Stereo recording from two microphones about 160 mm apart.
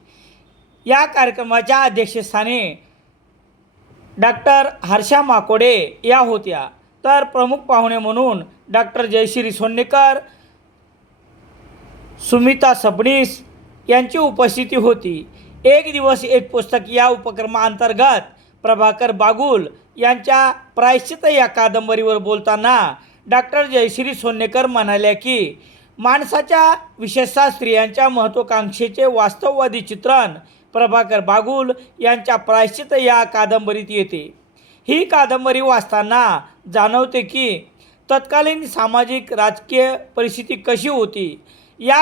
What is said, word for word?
या कार्यक्रमाच्या अध्यक्षस्थानी डॉक्टर हर्षा माकोडे या होत्या, तर प्रमुख पाहुणे म्हणून डॉक्टर जयश्री सोन्नेकर, सुमिता सबनीस यांची उपस्थिती होती. एक दिवस एक पुस्तक या उपक्रमाअंतर्गत प्रभाकर बागुल यांच्या प्रायश्चित या कादंबरीवर बोलताना डॉक्टर जयश्री सोन्नेकर म्हणाल्या की माणसाच्या विशेषतः स्त्रियांच्या महत्त्वाकांक्षेचे वास्तववादी चित्रण प्रभाकर बागुल यांच्या प्रायश्चित या कादंबरीत येते. ही कादंबरी वाचताना जाणवते की तत्कालीन सामाजिक राजकीय परिस्थिती कशी होती. या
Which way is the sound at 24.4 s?
20° right (ahead or behind).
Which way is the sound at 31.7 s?
20° right (ahead or behind).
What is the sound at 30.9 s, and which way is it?
Speech, 20° right (ahead or behind).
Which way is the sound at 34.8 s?
25° right (ahead or behind).